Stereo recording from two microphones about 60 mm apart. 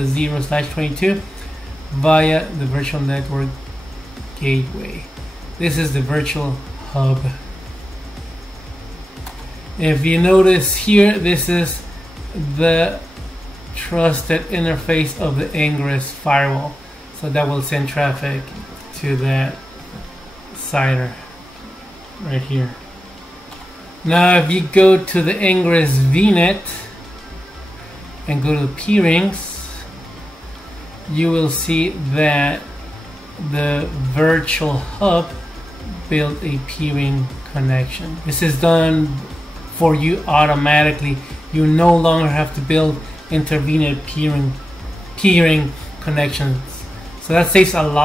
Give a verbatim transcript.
zero slash twenty-two via the virtual network gateway. This is the virtual hub. If you notice here, this is the trusted interface of the Ingress firewall, so that will send traffic to that CIDR right here. Now if you go to the Ingress V net and go to the P-rings, you will see that the virtual hub built a P-ring connection. This is done for you automatically. You no longer have to build inter-V net P-ring P-ring connections. So that saves a lot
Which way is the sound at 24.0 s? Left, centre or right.
Centre.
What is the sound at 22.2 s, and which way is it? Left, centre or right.
Speech, centre.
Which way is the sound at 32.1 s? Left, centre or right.
Centre.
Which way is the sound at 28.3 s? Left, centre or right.
Centre.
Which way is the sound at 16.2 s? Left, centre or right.
Centre.